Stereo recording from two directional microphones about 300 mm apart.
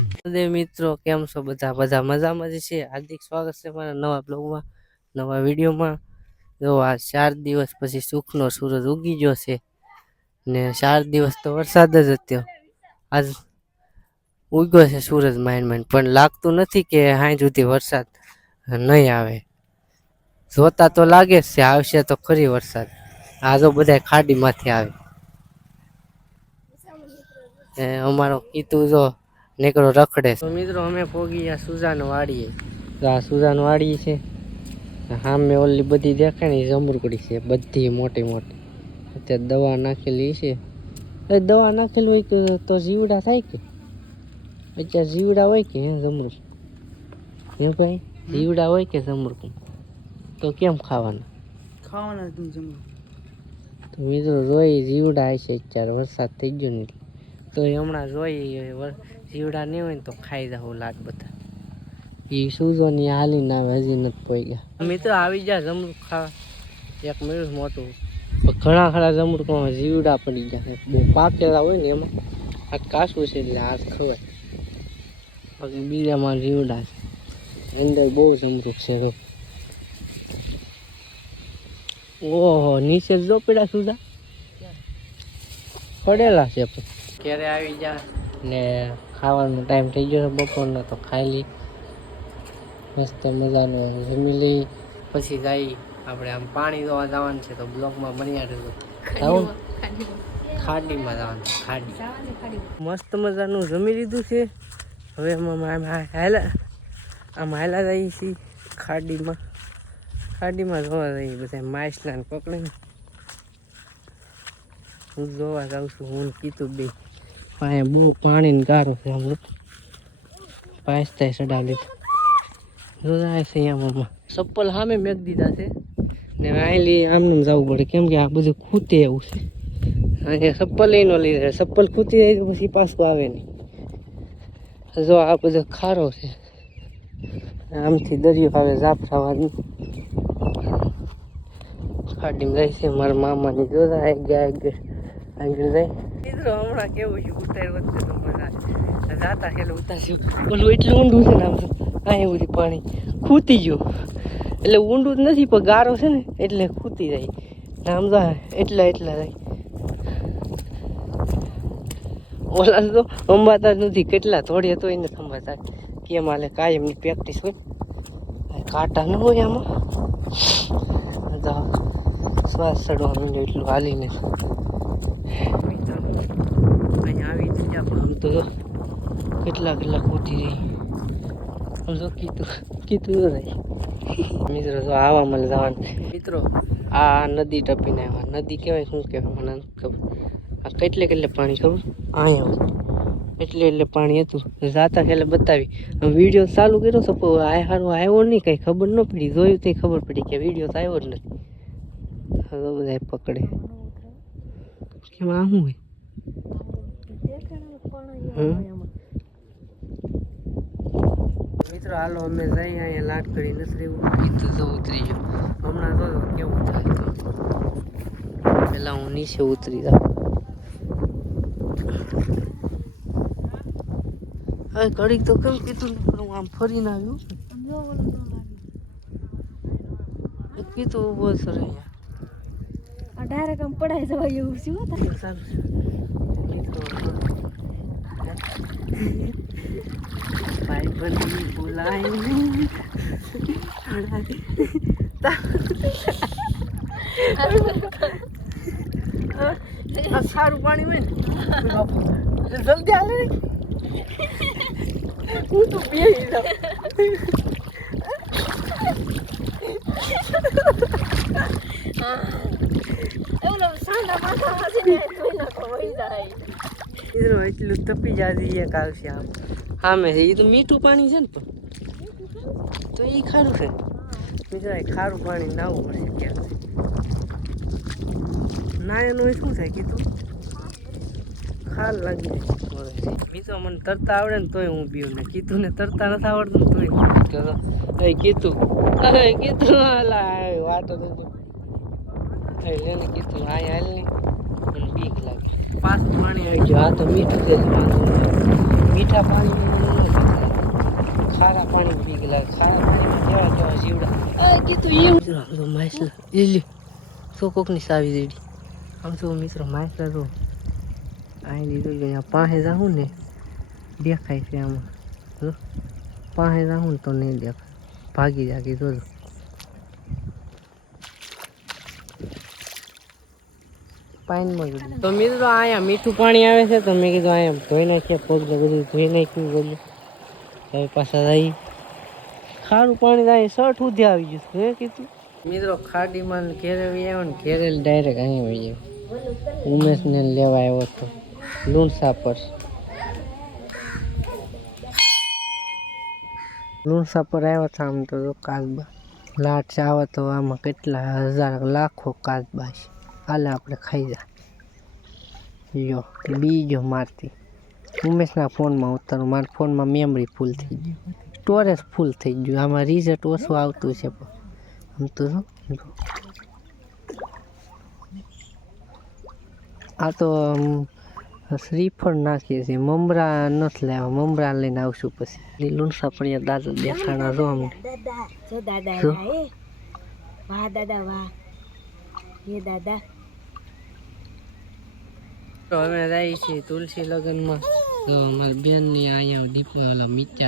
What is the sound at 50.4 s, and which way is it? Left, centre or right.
Speech, centre.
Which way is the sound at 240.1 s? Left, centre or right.
Centre.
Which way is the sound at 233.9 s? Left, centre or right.
Right.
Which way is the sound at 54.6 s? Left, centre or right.
Centre.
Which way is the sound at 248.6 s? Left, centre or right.
Centre.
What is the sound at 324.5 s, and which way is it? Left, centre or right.
Speech, centre.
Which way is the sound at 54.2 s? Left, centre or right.
Left.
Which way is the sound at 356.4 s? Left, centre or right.
Centre.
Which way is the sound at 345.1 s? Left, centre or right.
Centre.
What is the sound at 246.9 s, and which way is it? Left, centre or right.
Boat, centre.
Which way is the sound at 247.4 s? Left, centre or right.
Centre.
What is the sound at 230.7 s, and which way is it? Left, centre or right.
Speech, centre.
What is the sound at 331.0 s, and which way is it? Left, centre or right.
Speech, centre.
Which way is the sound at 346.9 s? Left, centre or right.
Centre.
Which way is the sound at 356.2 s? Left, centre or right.
Centre.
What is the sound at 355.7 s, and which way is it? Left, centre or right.
Speech, centre.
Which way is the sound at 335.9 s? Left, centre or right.
Centre.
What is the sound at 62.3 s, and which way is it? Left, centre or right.
Speech, centre.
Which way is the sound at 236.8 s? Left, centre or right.
Centre.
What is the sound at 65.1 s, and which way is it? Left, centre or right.
Speech, centre.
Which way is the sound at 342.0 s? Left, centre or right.
Left.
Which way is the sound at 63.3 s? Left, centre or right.
Centre.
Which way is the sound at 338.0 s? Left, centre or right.
Centre.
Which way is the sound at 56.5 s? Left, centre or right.
Left.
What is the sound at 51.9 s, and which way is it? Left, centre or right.
Speech, centre.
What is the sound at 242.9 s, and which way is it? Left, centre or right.
Boat, centre.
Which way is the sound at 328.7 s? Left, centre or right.
Centre.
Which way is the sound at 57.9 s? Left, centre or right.
Centre.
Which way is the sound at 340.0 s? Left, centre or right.
Left.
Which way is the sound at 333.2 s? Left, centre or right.
Centre.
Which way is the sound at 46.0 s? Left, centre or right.
Left.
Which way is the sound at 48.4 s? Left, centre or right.
Centre.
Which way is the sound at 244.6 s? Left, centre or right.
Centre.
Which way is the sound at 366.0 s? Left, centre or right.
Centre.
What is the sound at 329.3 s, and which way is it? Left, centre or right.
Speech, centre.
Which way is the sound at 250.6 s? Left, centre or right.
Centre.